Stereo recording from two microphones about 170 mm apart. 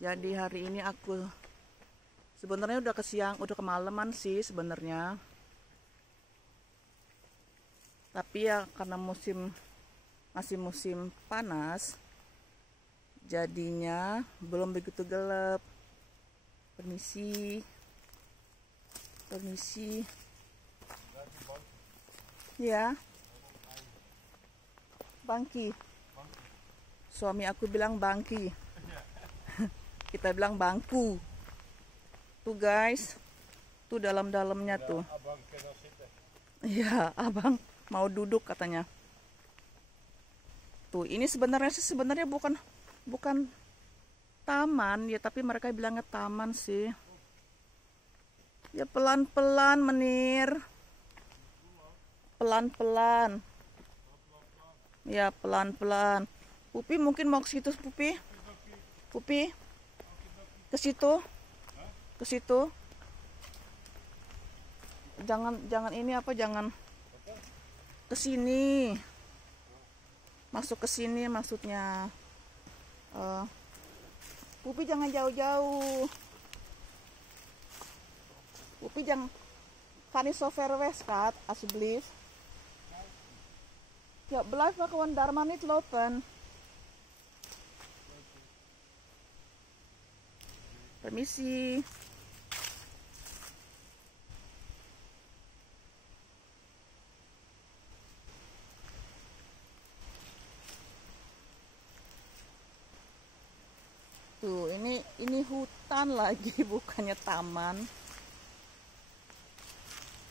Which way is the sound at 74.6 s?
15° right (ahead or behind).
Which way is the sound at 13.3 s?
15° left (ahead or behind).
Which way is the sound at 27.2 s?
10° left (ahead or behind).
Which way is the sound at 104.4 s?
20° right (ahead or behind).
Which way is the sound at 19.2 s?
15° left (ahead or behind).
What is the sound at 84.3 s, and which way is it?
Speech, 30° right (ahead or behind).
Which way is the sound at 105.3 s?
25° right (ahead or behind).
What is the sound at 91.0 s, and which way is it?
Speech, 5° right (ahead or behind).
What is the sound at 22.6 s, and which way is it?
Speech, 15° left (ahead or behind).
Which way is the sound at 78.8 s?
20° right (ahead or behind).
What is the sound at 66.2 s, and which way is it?
Speech, centre (ahead or behind).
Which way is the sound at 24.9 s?
20° left (ahead or behind).